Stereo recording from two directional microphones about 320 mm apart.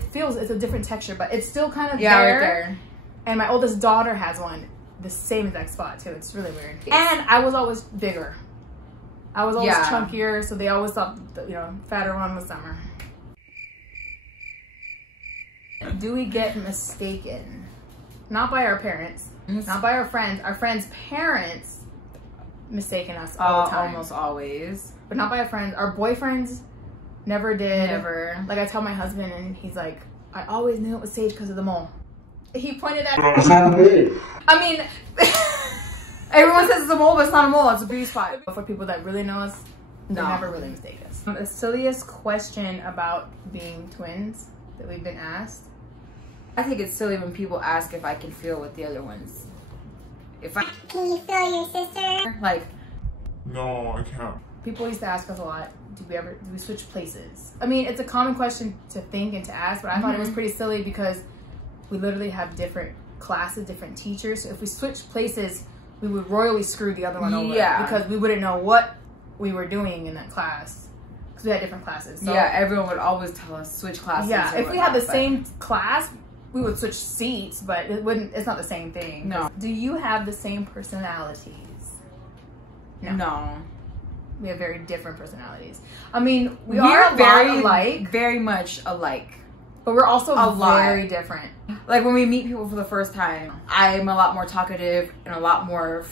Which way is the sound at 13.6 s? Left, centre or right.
Centre.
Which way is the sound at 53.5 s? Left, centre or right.
Centre.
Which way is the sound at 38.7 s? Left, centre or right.
Centre.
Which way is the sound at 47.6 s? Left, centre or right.
Centre.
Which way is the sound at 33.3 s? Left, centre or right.
Left.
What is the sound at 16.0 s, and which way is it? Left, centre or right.
A woman's voice, centre.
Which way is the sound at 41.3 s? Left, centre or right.
Centre.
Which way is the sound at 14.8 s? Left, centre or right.
Centre.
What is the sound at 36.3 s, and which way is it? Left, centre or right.
A woman's voice, centre.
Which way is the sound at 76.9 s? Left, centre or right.
Centre.